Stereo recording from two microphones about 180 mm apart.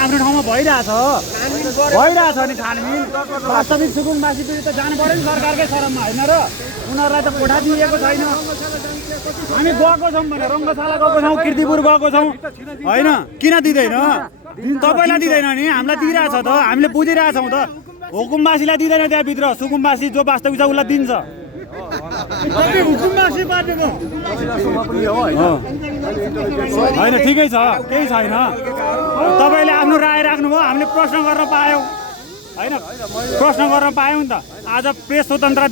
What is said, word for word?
आफ्नो ठाउँमा भइरहेछ भइरहेछ नि छानबिन वास्तविक सुकुन मासिपीडित त जानु पर्यो नि सरकारकै शरणमा होइन र उनीहरूलाई त कोठा दिएको छैन हामी गएको छौँ भने रङ्गशाला गएको छौँ कीर्तिपुर गएको छौँ होइन किन दिँदैन तपाईँलाई दिँदैन नि हामीलाई दिइरहेछ त हामीले बुझिरहेछौँ त हुकुमवासीलाई दिँदैन त्यहाँभित्र सुकुमवासी जो वास्तविक छ उसलाई दिन्छ हुकुमवासी पार्टीको होइन ठिकै छ केही छैन तपाईँले आफ्नो राय राख्नुभयो हामीले प्रश्न गर्न पायौँ होइन प्रश्न गर्न पायौँ नि त आज प्रेस स्वतन्त्र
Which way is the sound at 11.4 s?
20° left (ahead or behind).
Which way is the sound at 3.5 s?
30° right (ahead or behind).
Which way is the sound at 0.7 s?
35° left (ahead or behind).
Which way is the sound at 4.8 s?
60° right (ahead or behind).